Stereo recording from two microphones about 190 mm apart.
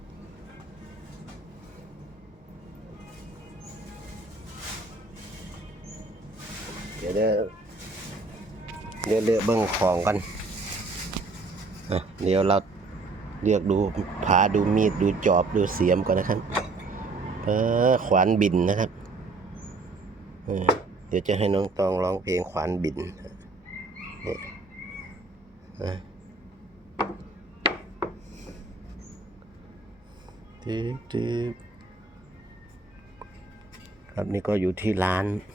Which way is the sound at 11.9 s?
35° right (ahead or behind).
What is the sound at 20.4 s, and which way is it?
Chopping, 45° right (ahead or behind).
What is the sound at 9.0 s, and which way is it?
Speech, 10° right (ahead or behind).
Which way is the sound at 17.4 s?
45° right (ahead or behind).